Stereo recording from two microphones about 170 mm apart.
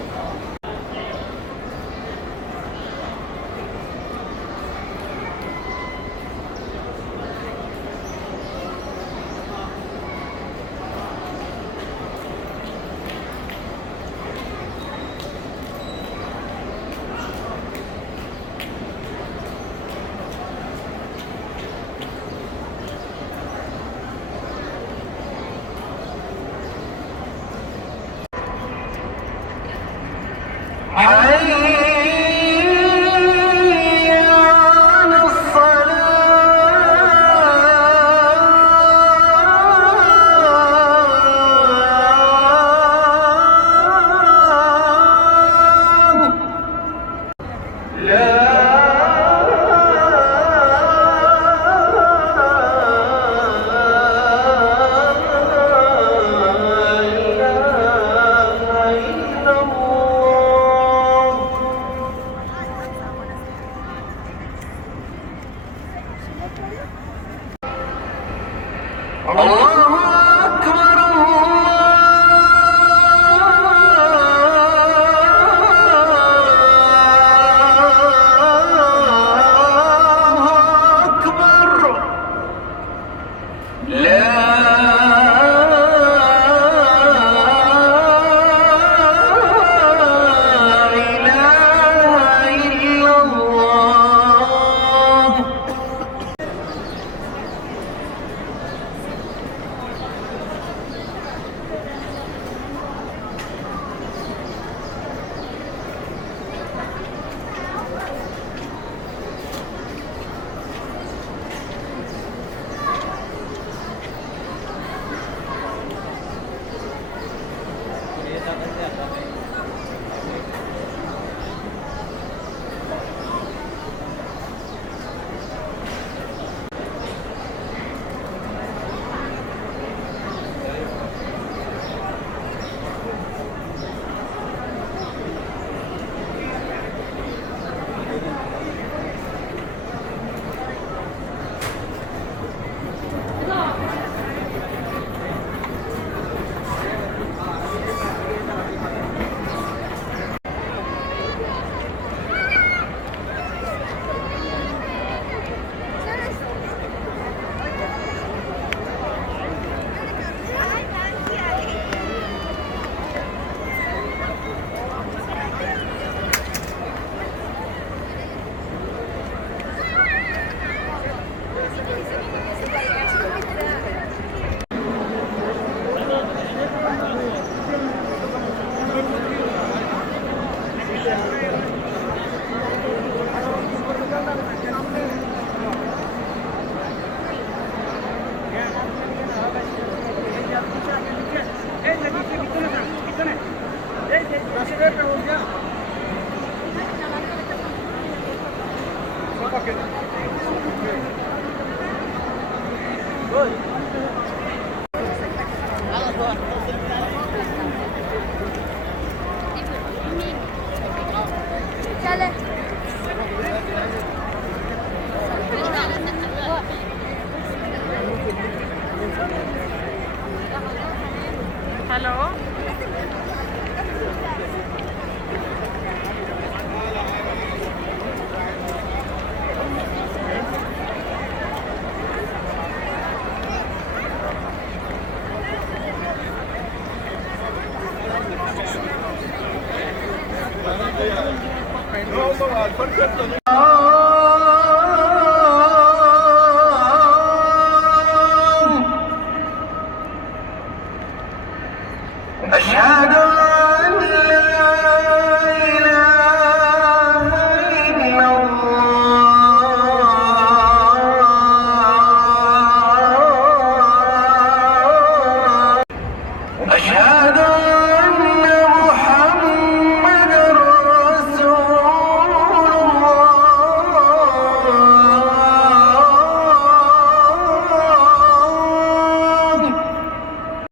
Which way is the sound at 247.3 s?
Centre (ahead or behind).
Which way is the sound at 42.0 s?
45° right (ahead or behind).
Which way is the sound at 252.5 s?
20° right (ahead or behind).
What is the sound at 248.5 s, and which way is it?
Music, 20° right (ahead or behind).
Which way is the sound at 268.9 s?
60° right (ahead or behind).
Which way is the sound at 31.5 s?
30° right (ahead or behind).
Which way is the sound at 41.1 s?
50° right (ahead or behind).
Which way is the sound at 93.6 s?
30° right (ahead or behind).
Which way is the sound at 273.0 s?
30° right (ahead or behind).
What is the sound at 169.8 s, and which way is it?
Run, 65° left (ahead or behind).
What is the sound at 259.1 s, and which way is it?
Music, 15° right (ahead or behind).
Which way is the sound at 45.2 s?
20° right (ahead or behind).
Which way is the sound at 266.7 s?
60° right (ahead or behind).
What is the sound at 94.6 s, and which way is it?
Music, 60° right (ahead or behind).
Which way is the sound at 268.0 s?
60° right (ahead or behind).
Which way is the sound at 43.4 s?
15° right (ahead or behind).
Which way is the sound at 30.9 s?
30° right (ahead or behind).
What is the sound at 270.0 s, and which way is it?
Music, 60° right (ahead or behind).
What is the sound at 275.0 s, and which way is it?
Music, 55° right (ahead or behind).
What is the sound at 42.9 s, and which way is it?
Music, 45° right (ahead or behind).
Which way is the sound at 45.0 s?
40° right (ahead or behind).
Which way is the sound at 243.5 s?
25° right (ahead or behind).